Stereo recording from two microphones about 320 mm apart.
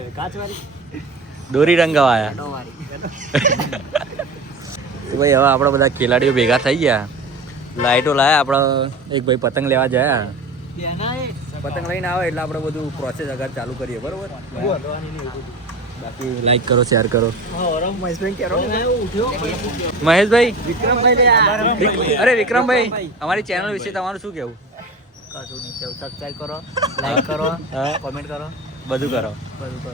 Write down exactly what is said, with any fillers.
દોરી રંગાવાયા તો ભાઈ હવે આપણા બધા ખેલાડીઓ ભેગા થઈ ગયા, લાઈટો લાયા, આપણે એક ભાઈ પતંગ લેવા જાય, પતંગ લઈને આવે એટલે આપણે બધું પ્રોસેસ આગળ ચાલુ કરીએ, બરોબર? બાકી લાઈક કરો, શેર કરો. મહેશભાઈ, અરે વિક્રમભાઈ, અમારી ચેનલ વિશે તમારું શું કેવું? કશું નહીં કેવું, સબસ્ક્રાઈબ કરો, લાઈક કરો, કોમેન્ટ કરો, બધું કરો, બધું કરો.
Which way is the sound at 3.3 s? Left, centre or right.
Centre.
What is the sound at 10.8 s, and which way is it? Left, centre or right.
Speech, centre.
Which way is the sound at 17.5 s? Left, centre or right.
Left.